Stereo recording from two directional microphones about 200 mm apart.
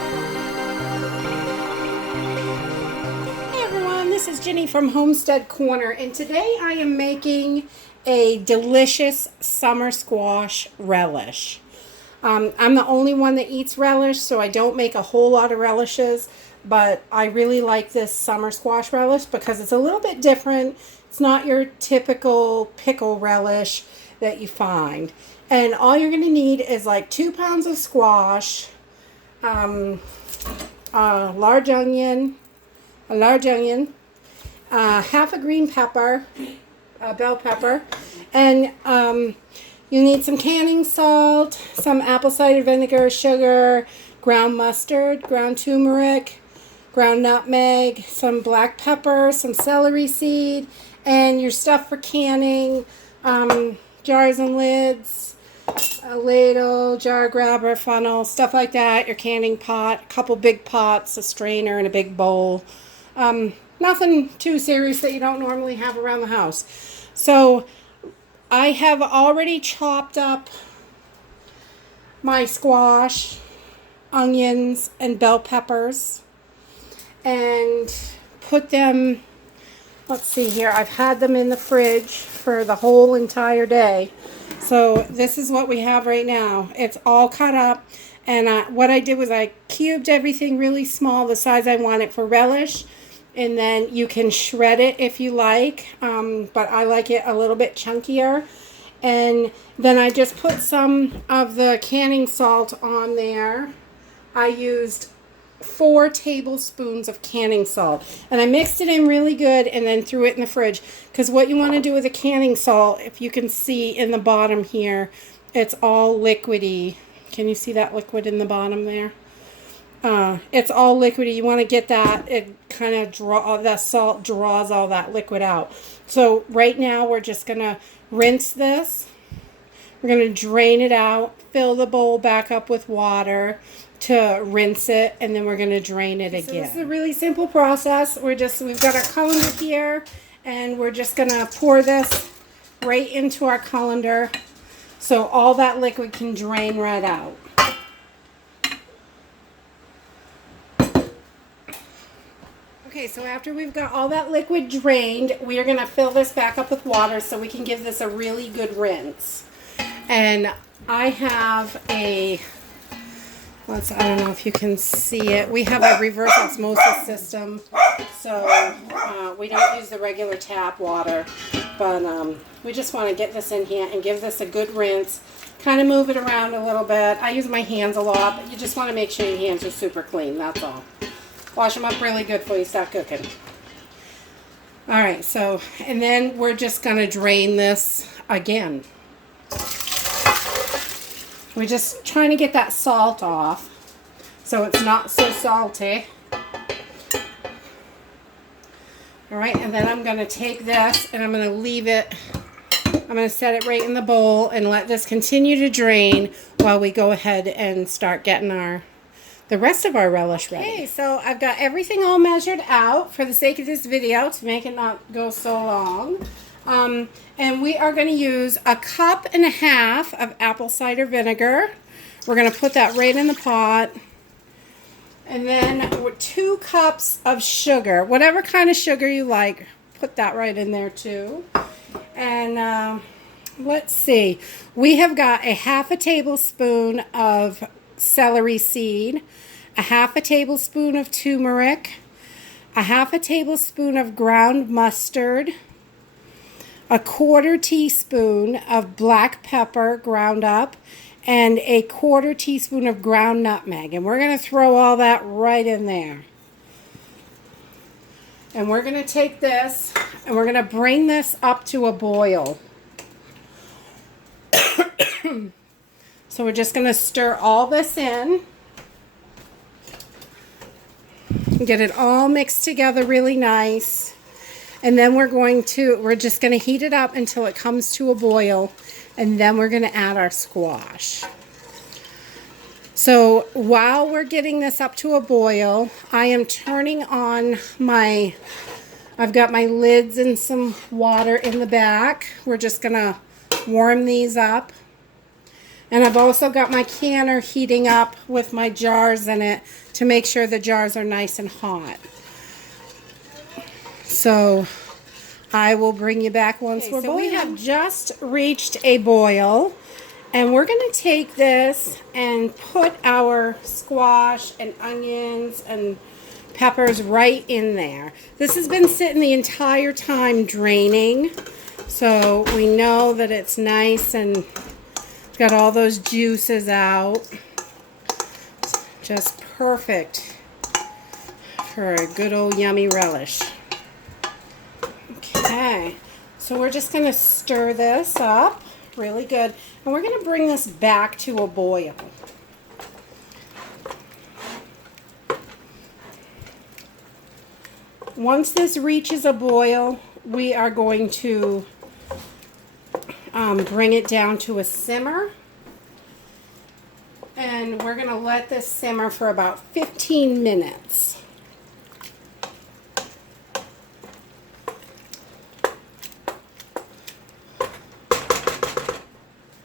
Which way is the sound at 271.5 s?
50° right (ahead or behind).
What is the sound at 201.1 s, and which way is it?
Speech, 50° right (ahead or behind).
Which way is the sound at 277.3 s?
50° right (ahead or behind).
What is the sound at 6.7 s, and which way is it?
A woman's voice, 55° right (ahead or behind).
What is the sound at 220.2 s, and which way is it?
A woman's voice, 45° left (ahead or behind).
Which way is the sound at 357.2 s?
5° right (ahead or behind).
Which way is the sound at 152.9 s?
50° right (ahead or behind).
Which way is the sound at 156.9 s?
Centre (ahead or behind).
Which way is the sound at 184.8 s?
45° right (ahead or behind).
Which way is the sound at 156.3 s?
35° right (ahead or behind).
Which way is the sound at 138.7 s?
Centre (ahead or behind).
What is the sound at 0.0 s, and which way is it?
Music, centre (ahead or behind).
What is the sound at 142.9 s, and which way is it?
A woman's voice, 45° right (ahead or behind).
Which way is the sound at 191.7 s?
35° right (ahead or behind).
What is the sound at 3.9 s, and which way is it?
A woman's voice, 30° right (ahead or behind).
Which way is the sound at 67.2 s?
30° right (ahead or behind).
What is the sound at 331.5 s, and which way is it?
Dishes, 45° left (ahead or behind).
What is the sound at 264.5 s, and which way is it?
Cough, 55° left (ahead or behind).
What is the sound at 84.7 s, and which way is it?
A woman's voice, 40° right (ahead or behind).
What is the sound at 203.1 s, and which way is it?
A woman's voice, 55° right (ahead or behind).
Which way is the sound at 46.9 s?
50° right (ahead or behind).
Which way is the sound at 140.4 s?
45° right (ahead or behind).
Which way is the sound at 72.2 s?
45° right (ahead or behind).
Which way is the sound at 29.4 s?
40° right (ahead or behind).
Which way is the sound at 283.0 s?
45° right (ahead or behind).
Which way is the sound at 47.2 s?
50° right (ahead or behind).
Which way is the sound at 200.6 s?
40° right (ahead or behind).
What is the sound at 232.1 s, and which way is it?
A woman's voice, 40° left (ahead or behind).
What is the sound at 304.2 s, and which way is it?
A woman's voice, 45° right (ahead or behind).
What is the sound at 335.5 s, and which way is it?
Dishes, 45° left (ahead or behind).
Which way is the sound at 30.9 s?
40° right (ahead or behind).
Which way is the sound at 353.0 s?
35° left (ahead or behind).